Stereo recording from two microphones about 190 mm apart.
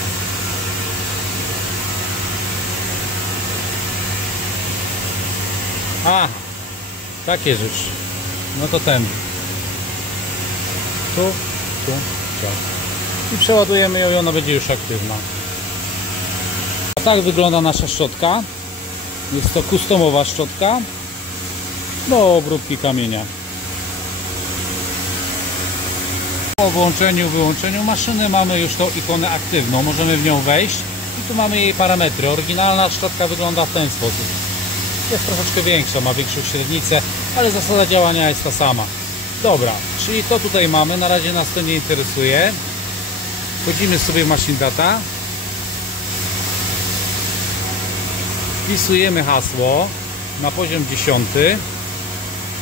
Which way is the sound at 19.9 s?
35° left (ahead or behind).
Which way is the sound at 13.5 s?
20° left (ahead or behind).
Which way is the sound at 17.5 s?
30° left (ahead or behind).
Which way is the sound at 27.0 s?
40° left (ahead or behind).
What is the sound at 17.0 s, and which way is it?
Speech, 30° left (ahead or behind).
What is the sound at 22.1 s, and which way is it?
Speech, 25° left (ahead or behind).